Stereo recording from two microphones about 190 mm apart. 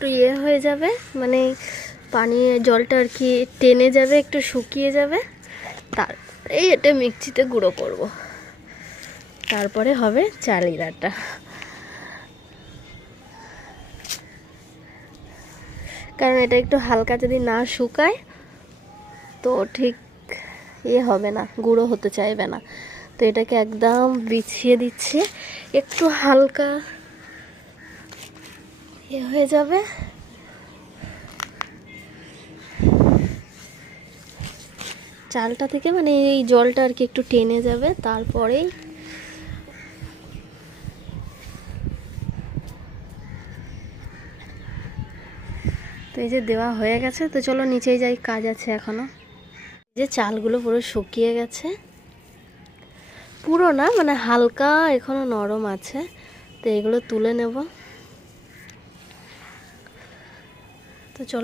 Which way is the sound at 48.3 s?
15° left (ahead or behind).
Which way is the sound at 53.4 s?
5° left (ahead or behind).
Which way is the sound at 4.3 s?
5° right (ahead or behind).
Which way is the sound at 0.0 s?
15° right (ahead or behind).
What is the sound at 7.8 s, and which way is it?
Speech, 25° left (ahead or behind).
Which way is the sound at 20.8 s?
15° right (ahead or behind).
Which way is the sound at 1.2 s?
10° left (ahead or behind).